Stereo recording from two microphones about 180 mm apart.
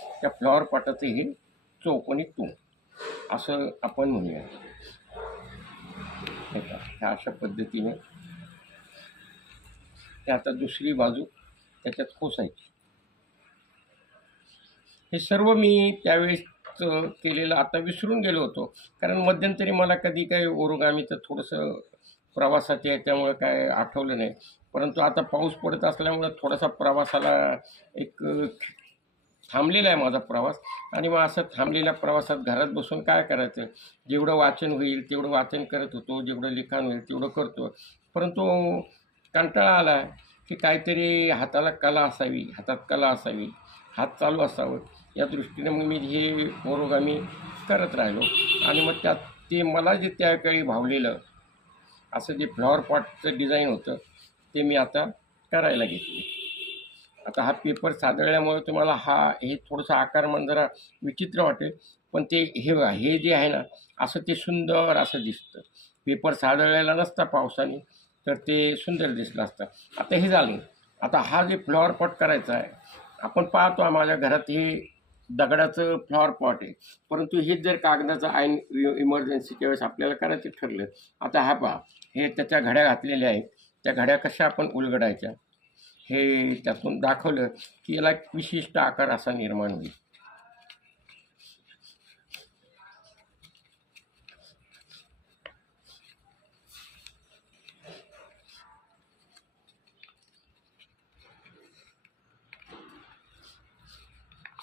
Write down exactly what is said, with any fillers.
त्या फ्लॉवर पॉटाचं हे चौकोनी तोंड असं आपण म्हणूया. ह्या अशा पद्धतीने ते आता दुसरी बाजू त्याच्यात खोसायची. हे सर्व मी त्यावेळेस केलेलं आता विसरून गेलो होतो, कारण मध्यंतरी मला कधी काही ओरोगामीचं थोडंसं प्रवासाचे आहे त्यामुळे काय आठवलं नाही. परंतु आता पाऊस पडत असल्यामुळं थोडासा प्रवासाला एक थांबलेला आहे माझा प्रवास. आणि मग असं थांबलेल्या प्रवासात घरात बसून काय करायचं, जेवढं वाचन होईल तेवढं वाचन करत होतो, जेवढं लिखाण होईल तेवढं करतो. परंतु कंटाळा आला की काहीतरी हाताला कला असावी, हातात कला असावी, हात चालू असावं, या दृष्टीने मग मी हे ओरोगामी करत राहिलो. आणि मग त्यात ते मला जे त्यावेळी भावलेलं असं जे फ्लॉवर पॉटचं डिझाईन होतं ते मी आता करायला घेतले. आता हा पेपर सादळल्यामुळे तुम्हाला हा हे थोडंसं आकारमान जरा विचित्र वाटेल, पण ते हे हे जे आहे ना असं ते सुंदर असं दिसतं. पेपर सादळलेला नसता पावसाने तर ते सुंदर दिसलं असतं. आता हे झालं. आता हा जे फ्लॉवर पॉट करायचा आहे, आपण पाहतो माझ्या घरात हे दगडाचं फ्लॉवर पॉट आहे, परंतु हेच जर कागदाचं आयन इमर्जन्सीच्या वेळेस आपल्याला करायचं ठरलं. आता हा पहा, हे त्याच्या घड्या घातलेल्या आहेत, त्या घड्या कशा आपण उलगडायच्या हे त्यातून दाखवलं की याला एक विशिष्ट आकार असा निर्माण होईल.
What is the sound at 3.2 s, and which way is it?
Speech, 40° right (ahead or behind).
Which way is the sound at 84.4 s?
40° right (ahead or behind).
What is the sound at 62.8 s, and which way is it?
Speech, 40° right (ahead or behind).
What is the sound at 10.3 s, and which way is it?
Speech, 40° right (ahead or behind).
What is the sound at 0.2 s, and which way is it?
Speech, 40° right (ahead or behind).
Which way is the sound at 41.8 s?
35° right (ahead or behind).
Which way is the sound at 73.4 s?
40° right (ahead or behind).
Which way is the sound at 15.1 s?
40° right (ahead or behind).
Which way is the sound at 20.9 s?
40° right (ahead or behind).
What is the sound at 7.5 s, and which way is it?
Speech, 40° right (ahead or behind).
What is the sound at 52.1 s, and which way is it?
Speech, 35° right (ahead or behind).